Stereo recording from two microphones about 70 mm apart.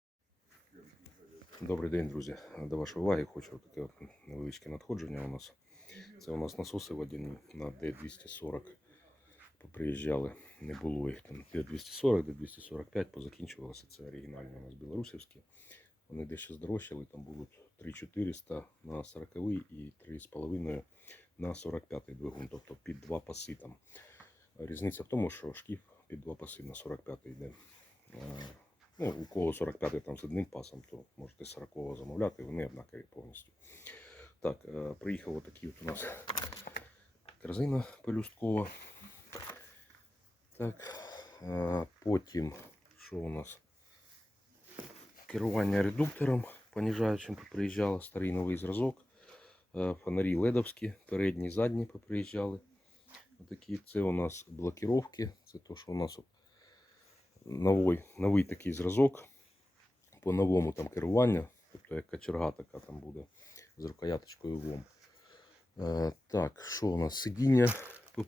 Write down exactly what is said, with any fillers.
Добрий день, друзі. До вашої уваги хочу таке невеличке надходження у нас. Це у нас насоси водяні на Д двісті сорок. Поприїжджали, не було їх там. Д двісті сорок, Д двісті сорок п'ять позакінчувалися. Це оригінальні у нас білорусівські. Вони дещо здорожчали, там будуть три чотириста на сороковий і три з половиною на сорок п'ятий двигун, тобто під два паси там. Різниця в тому, що шкіф під два паси на сорок п'ятий йде. Ну, у кого сорок п'ятий там з одним пасом, то можете сорокового замовляти, вони однакові повністю. Так, приїхав отакий от у нас корзина пелюсткова. Так, потім, що у нас? Керування редуктором понижаючим поприїжджало, старий новий зразок. Фонарі ледовські, передні, задні поприїжджали. Отакі. Це у нас блокировки, це то, що у нас новий, новий такий зразок. По новому там керування, тобто як кочерга така там буде з рукояточкою ВОМ. Так, що у нас? Сидіння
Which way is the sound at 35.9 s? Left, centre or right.
Left.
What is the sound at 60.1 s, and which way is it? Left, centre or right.
Speech, left.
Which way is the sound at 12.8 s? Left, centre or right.
Centre.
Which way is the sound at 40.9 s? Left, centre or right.
Left.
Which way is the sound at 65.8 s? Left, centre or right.
Left.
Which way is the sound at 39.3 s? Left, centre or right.
Left.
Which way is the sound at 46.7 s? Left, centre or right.
Centre.